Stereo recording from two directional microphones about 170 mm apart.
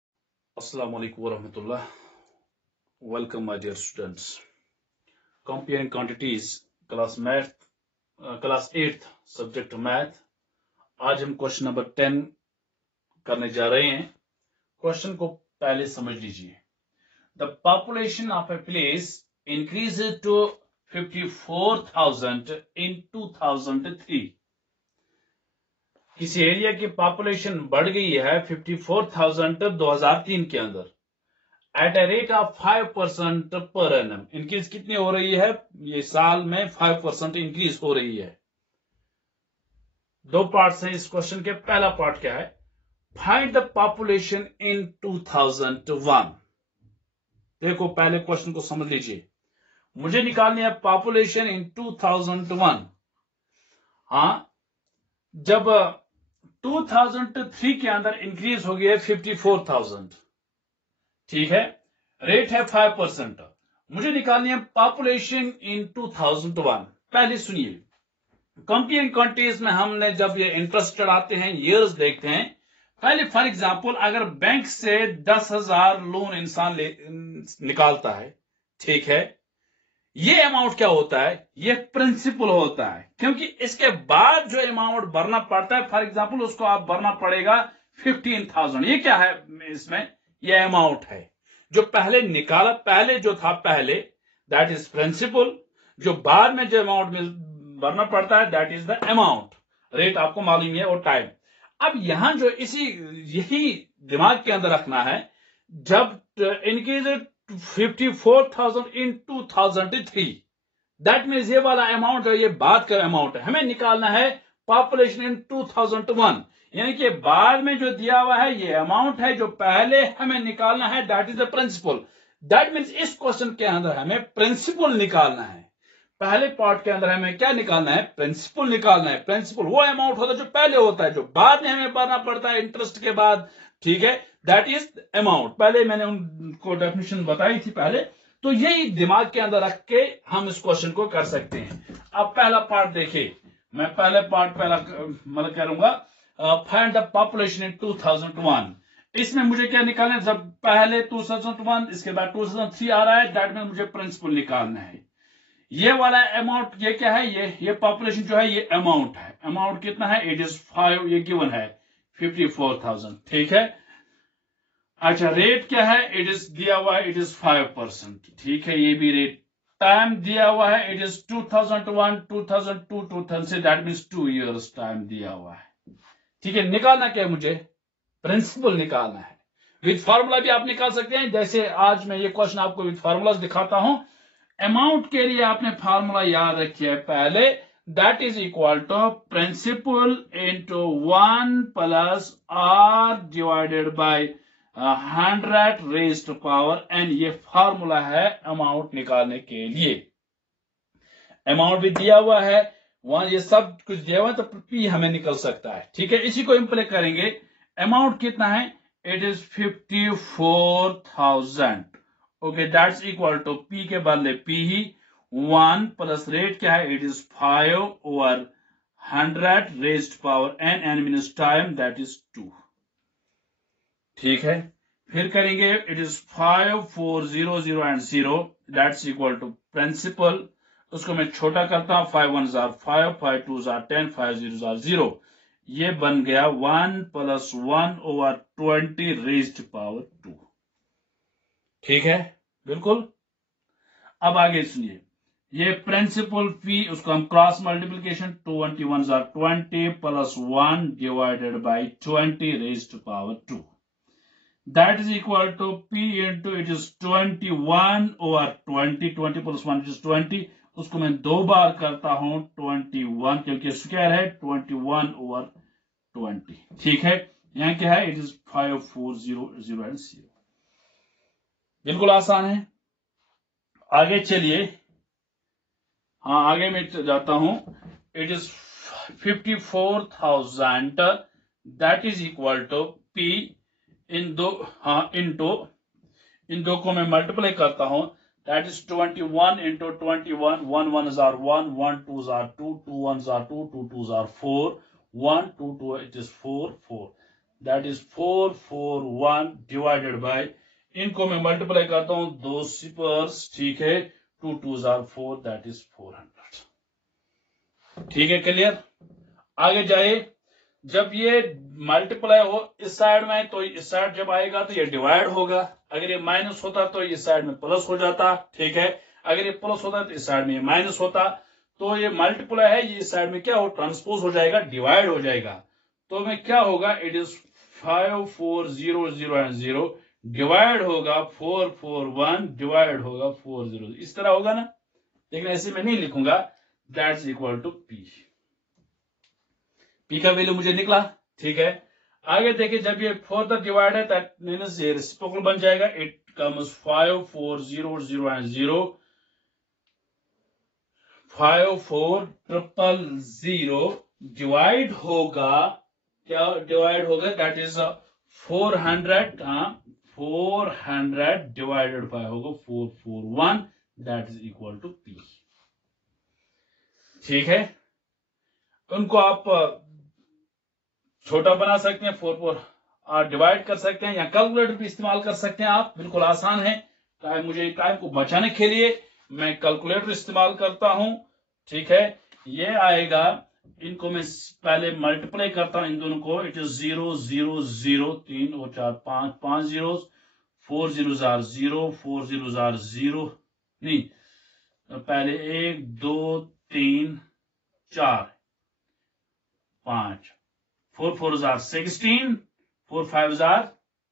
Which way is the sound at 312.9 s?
10° right (ahead or behind).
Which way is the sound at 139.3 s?
25° right (ahead or behind).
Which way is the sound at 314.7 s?
10° right (ahead or behind).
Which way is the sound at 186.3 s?
25° right (ahead or behind).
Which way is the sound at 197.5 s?
20° right (ahead or behind).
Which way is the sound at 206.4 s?
10° right (ahead or behind).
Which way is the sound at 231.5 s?
25° right (ahead or behind).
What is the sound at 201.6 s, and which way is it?
A man's voice, 25° right (ahead or behind).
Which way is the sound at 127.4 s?
30° right (ahead or behind).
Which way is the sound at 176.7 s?
20° right (ahead or behind).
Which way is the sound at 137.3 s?
15° right (ahead or behind).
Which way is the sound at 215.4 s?
25° right (ahead or behind).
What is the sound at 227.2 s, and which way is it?
Speech, 15° right (ahead or behind).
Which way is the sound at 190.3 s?
10° right (ahead or behind).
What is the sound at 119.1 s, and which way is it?
A man's voice, 20° right (ahead or behind).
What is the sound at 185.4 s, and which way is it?
Speech, 15° right (ahead or behind).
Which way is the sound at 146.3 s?
30° right (ahead or behind).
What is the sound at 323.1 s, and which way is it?
Speech, 15° right (ahead or behind).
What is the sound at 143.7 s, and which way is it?
Speech, 20° right (ahead or behind).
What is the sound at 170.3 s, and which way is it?
Speech, 10° right (ahead or behind).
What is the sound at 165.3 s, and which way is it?
Speech, 10° right (ahead or behind).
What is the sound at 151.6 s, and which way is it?
Speech, 15° right (ahead or behind).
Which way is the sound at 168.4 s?
10° right (ahead or behind).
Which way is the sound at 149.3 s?
15° right (ahead or behind).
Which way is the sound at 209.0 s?
10° right (ahead or behind).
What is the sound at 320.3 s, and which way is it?
Speech, 10° right (ahead or behind).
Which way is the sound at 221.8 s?
15° right (ahead or behind).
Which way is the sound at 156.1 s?
15° right (ahead or behind).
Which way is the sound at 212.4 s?
20° right (ahead or behind).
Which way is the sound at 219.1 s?
20° right (ahead or behind).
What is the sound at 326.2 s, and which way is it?
Speech, 10° right (ahead or behind).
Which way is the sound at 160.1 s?
10° right (ahead or behind).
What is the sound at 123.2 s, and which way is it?
A man's voice, 30° right (ahead or behind).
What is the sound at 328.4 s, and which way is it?
Speech, 5° right (ahead or behind).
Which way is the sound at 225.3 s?
20° right (ahead or behind).